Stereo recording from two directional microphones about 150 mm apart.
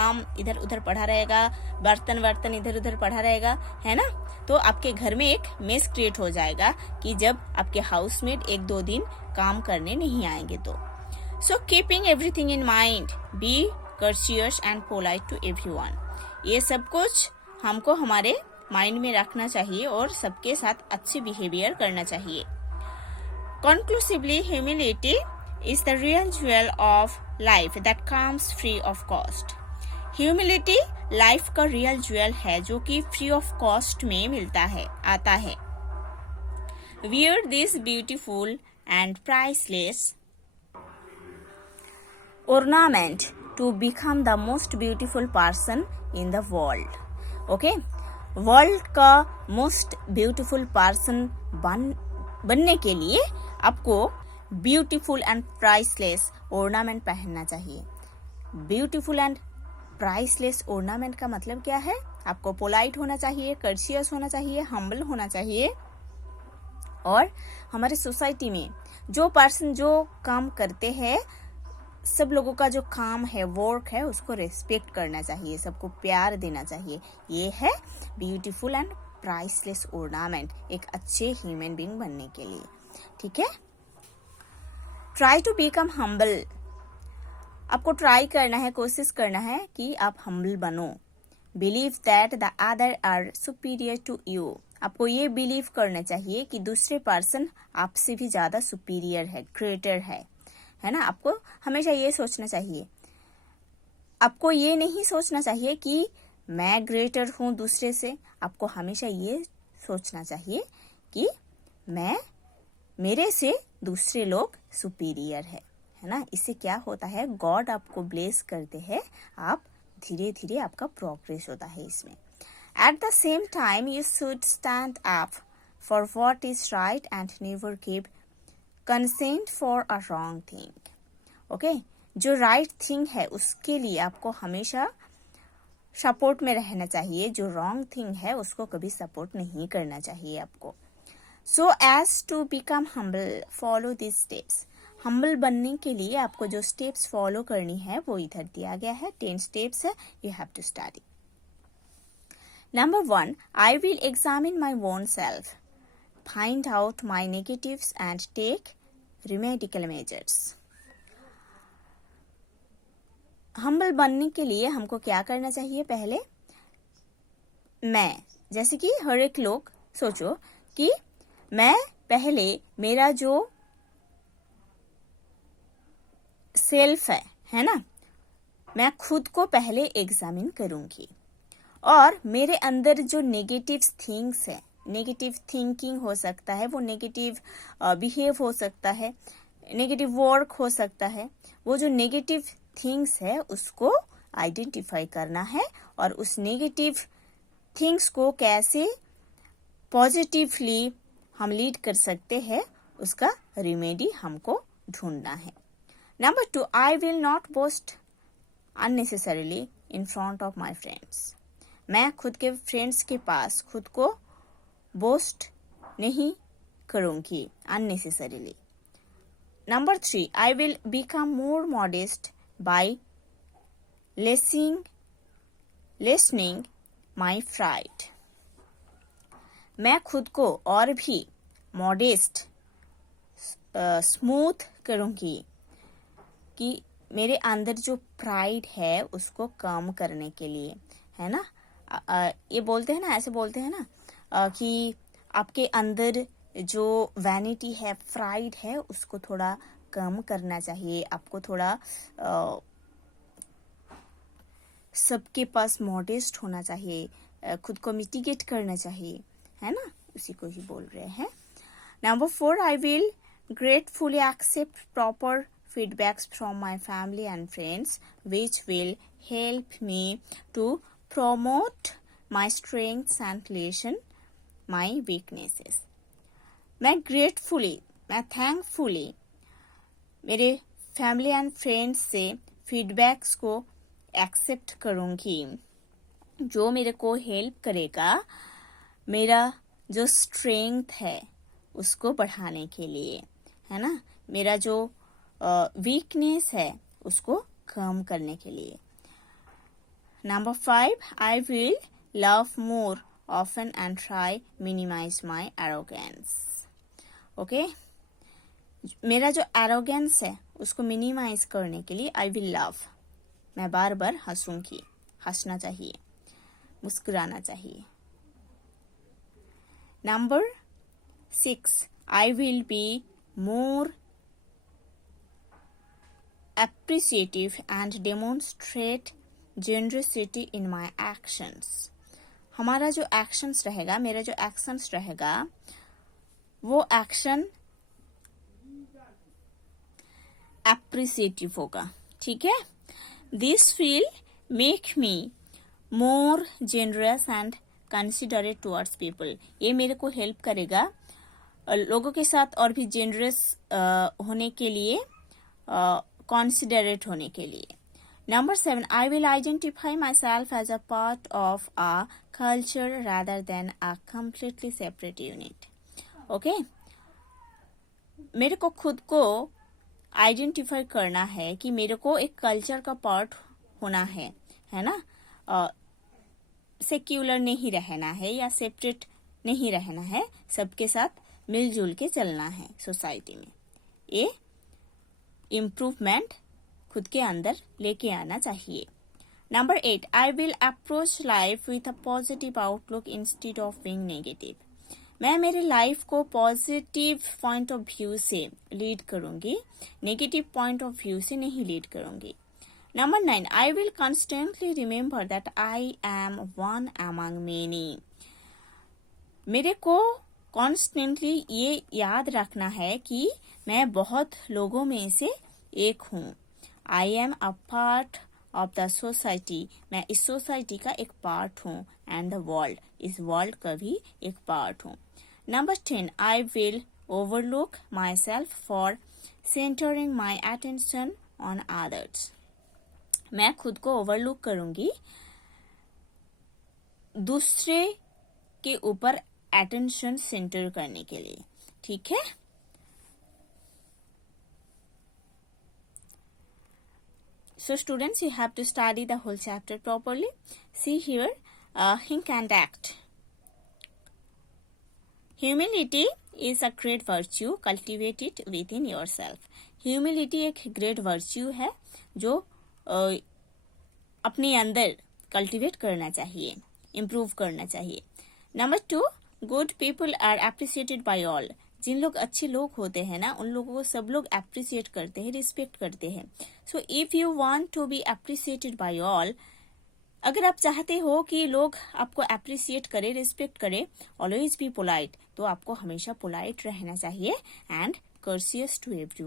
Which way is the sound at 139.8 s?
20° left (ahead or behind).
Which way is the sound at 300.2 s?
25° left (ahead or behind).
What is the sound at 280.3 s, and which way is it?
A woman's voice, 25° left (ahead or behind).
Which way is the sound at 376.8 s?
35° left (ahead or behind).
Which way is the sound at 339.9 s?
30° left (ahead or behind).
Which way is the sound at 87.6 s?
20° left (ahead or behind).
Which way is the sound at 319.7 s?
25° left (ahead or behind).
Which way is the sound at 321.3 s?
30° left (ahead or behind).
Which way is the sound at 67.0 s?
20° left (ahead or behind).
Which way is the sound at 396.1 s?
30° left (ahead or behind).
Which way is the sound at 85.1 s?
20° left (ahead or behind).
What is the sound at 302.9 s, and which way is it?
A woman's voice, 25° left (ahead or behind).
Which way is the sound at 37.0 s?
35° left (ahead or behind).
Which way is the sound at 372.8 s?
30° left (ahead or behind).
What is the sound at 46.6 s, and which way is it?
A woman's voice, 15° left (ahead or behind).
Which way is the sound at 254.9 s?
25° left (ahead or behind).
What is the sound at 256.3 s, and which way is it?
A woman's voice, 20° left (ahead or behind).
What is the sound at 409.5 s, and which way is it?
Speech, 30° left (ahead or behind).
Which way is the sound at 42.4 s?
15° left (ahead or behind).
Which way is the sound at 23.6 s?
35° left (ahead or behind).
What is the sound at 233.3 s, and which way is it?
A woman's voice, 25° left (ahead or behind).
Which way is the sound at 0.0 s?
30° left (ahead or behind).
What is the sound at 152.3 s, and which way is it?
A woman's voice, 20° left (ahead or behind).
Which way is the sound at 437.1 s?
30° left (ahead or behind).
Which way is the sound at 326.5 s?
30° left (ahead or behind).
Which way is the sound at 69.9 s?
20° left (ahead or behind).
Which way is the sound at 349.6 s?
30° left (ahead or behind).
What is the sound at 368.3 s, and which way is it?
A woman's voice, 30° left (ahead or behind).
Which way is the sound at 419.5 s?
35° left (ahead or behind).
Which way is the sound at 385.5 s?
30° left (ahead or behind).